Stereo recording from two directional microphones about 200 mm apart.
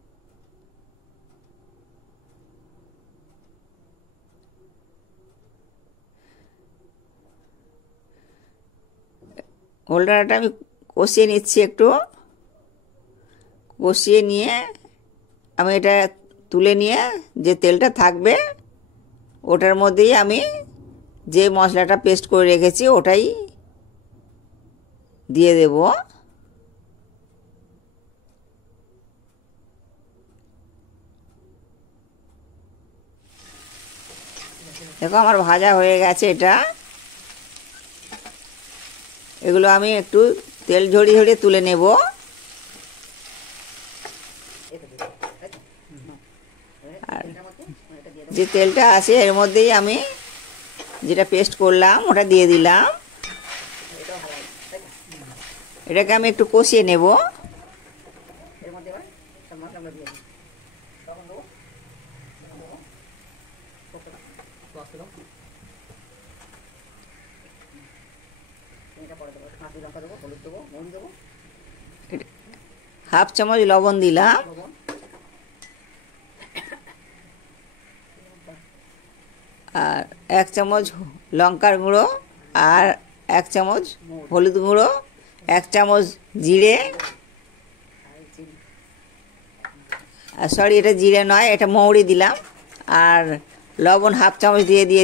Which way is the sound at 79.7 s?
40° left (ahead or behind).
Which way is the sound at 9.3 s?
35° left (ahead or behind).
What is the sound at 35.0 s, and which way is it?
Speech, 35° left (ahead or behind).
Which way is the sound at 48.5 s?
35° left (ahead or behind).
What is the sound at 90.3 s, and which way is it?
Speech, 40° left (ahead or behind).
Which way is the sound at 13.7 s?
30° left (ahead or behind).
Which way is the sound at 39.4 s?
30° left (ahead or behind).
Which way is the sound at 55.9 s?
35° left (ahead or behind).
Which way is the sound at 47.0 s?
35° left (ahead or behind).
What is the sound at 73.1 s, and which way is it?
Speech, 40° left (ahead or behind).